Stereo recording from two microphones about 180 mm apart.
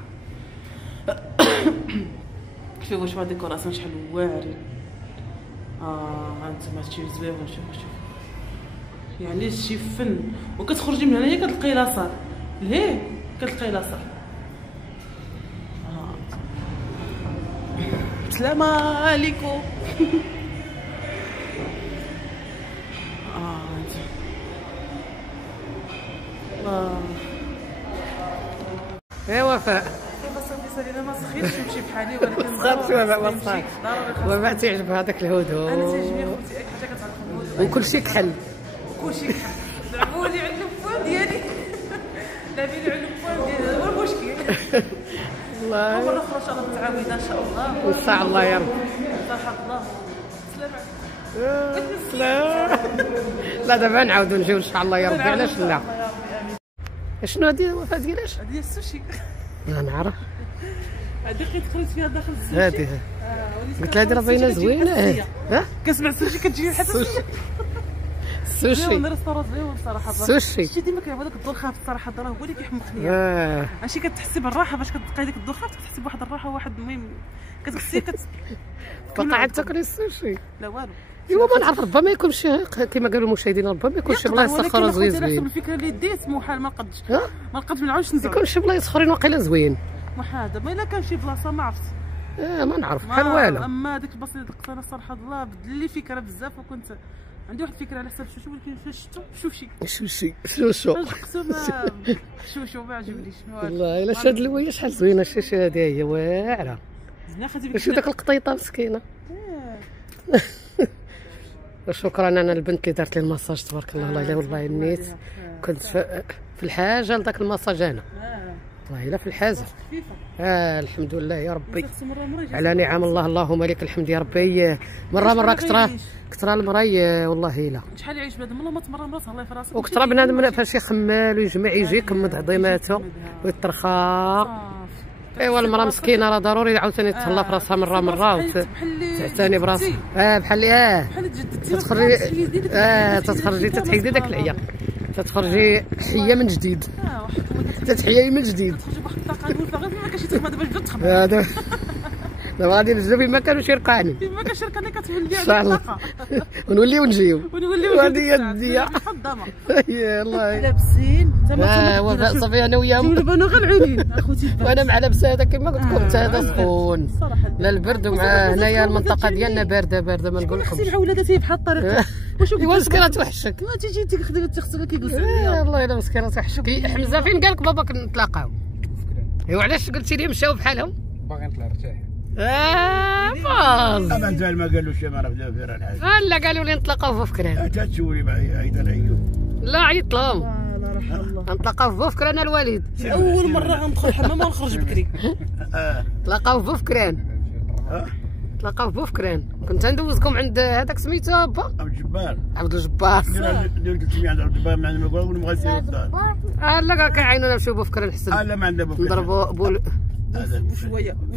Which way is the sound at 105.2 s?
10° right (ahead or behind).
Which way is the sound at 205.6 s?
45° right (ahead or behind).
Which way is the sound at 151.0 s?
20° right (ahead or behind).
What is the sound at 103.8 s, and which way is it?
Speech, 25° right (ahead or behind).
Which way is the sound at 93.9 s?
5° right (ahead or behind).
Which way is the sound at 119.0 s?
10° right (ahead or behind).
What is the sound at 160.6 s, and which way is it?
Music, 55° right (ahead or behind).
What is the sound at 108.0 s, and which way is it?
Speech, 5° right (ahead or behind).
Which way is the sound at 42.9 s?
5° right (ahead or behind).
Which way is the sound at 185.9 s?
Centre (ahead or behind).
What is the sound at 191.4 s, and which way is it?
Speech, 15° left (ahead or behind).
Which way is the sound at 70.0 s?
15° right (ahead or behind).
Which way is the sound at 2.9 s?
Centre (ahead or behind).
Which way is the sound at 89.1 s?
15° right (ahead or behind).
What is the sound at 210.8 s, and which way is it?
Speech, 55° right (ahead or behind).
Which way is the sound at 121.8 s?
60° right (ahead or behind).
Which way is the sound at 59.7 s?
20° right (ahead or behind).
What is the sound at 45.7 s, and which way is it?
Speech, 10° right (ahead or behind).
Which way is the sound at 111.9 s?
Centre (ahead or behind).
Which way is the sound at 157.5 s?
5° right (ahead or behind).